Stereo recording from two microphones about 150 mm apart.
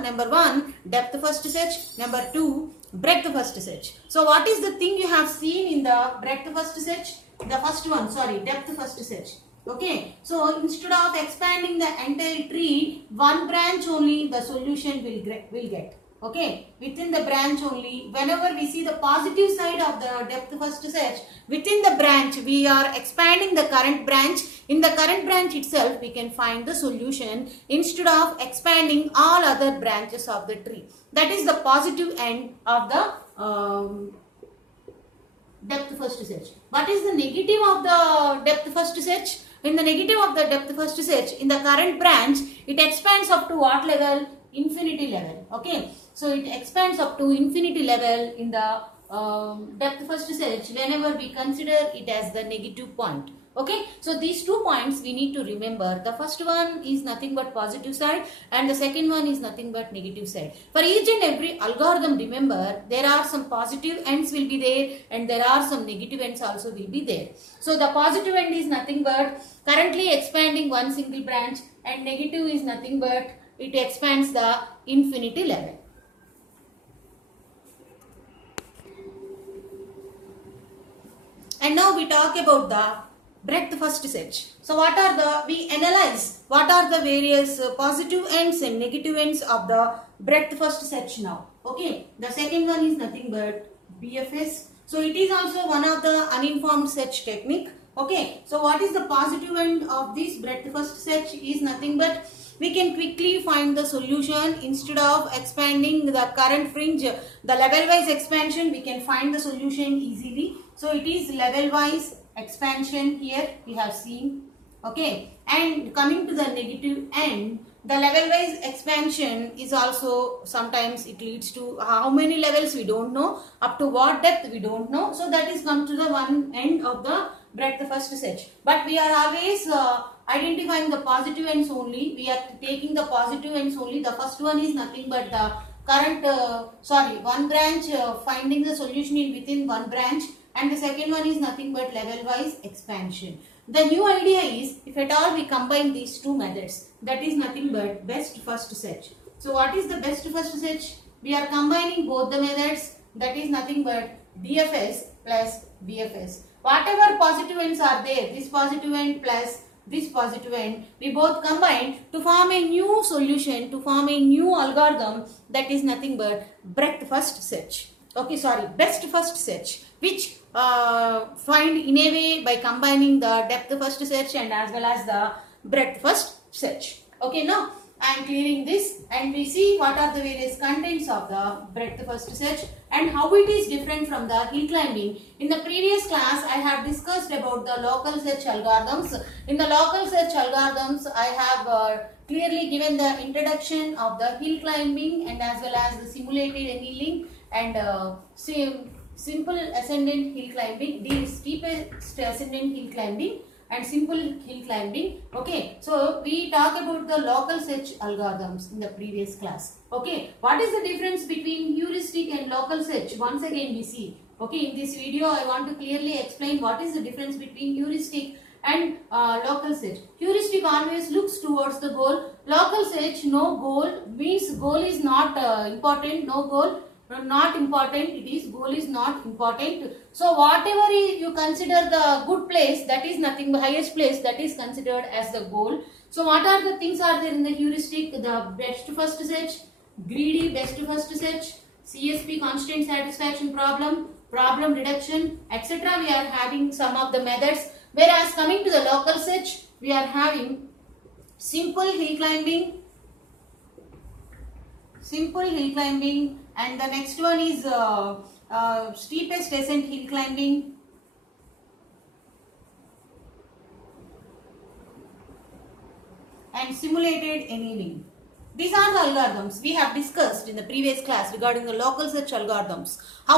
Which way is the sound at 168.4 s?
45° right (ahead or behind).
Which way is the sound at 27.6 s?
20° right (ahead or behind).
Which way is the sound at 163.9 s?
35° right (ahead or behind).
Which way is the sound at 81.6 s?
35° right (ahead or behind).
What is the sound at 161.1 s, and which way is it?
A woman's voice, 45° right (ahead or behind).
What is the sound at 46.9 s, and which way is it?
Speech, 40° right (ahead or behind).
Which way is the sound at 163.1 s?
25° right (ahead or behind).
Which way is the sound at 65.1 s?
30° right (ahead or behind).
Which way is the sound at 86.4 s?
35° right (ahead or behind).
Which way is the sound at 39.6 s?
20° right (ahead or behind).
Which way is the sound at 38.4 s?
35° right (ahead or behind).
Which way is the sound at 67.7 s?
35° right (ahead or behind).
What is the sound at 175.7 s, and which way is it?
A woman's voice, 35° right (ahead or behind).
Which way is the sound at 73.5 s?
45° right (ahead or behind).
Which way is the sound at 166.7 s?
25° right (ahead or behind).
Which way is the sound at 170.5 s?
20° right (ahead or behind).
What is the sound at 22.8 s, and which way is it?
A woman's voice, 15° right (ahead or behind).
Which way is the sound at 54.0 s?
35° right (ahead or behind).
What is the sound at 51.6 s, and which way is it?
A woman's voice, 45° right (ahead or behind).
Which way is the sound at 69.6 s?
40° right (ahead or behind).